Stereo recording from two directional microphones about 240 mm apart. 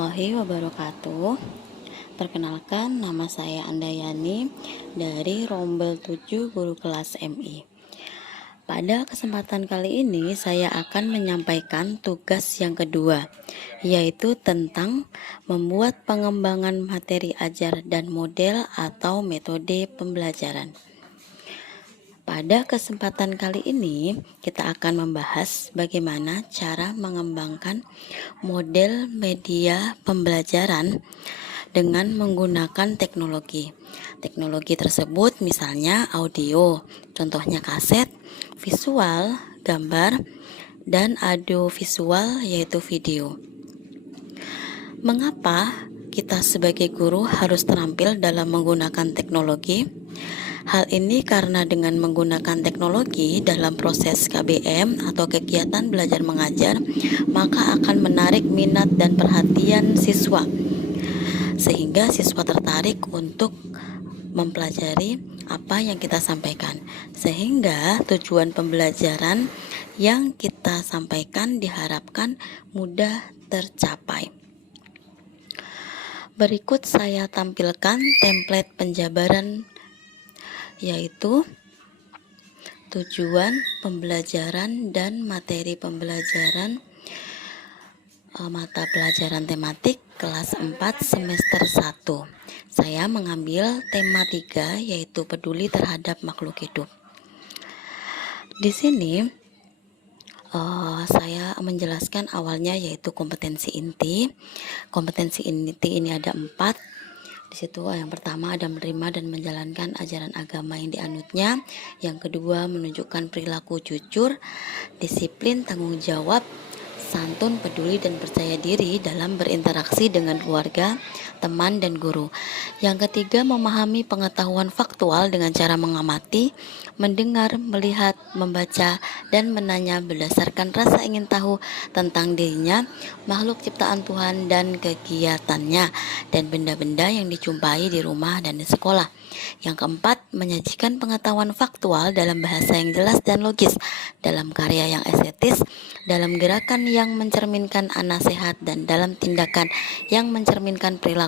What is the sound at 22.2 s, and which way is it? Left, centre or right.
A woman's voice, left.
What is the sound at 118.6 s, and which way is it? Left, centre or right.
Speech, left.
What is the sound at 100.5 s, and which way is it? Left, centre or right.
A woman's voice, left.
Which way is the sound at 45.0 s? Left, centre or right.
Left.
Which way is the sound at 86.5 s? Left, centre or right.
Left.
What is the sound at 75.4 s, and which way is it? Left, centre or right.
Speech, left.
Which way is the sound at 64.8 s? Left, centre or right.
Left.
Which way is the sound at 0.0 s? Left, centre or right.
Left.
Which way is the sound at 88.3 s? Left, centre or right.
Left.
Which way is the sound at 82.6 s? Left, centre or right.
Left.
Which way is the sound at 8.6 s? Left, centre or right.
Left.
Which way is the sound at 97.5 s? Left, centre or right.
Left.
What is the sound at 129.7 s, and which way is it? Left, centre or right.
A woman's voice, left.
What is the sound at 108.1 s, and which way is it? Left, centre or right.
Speech, left.